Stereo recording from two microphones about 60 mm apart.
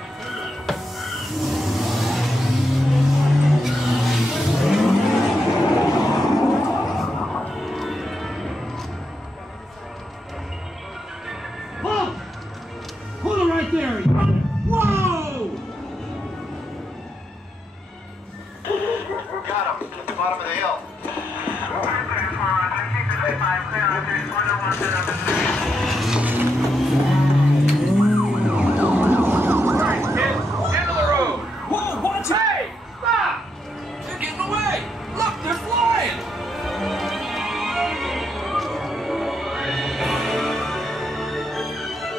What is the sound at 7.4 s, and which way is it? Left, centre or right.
Music, centre.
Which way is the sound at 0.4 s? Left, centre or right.
Centre.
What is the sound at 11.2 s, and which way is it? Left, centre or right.
Music, centre.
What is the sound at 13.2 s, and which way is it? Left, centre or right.
Music, centre.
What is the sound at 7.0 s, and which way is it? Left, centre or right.
Train, centre.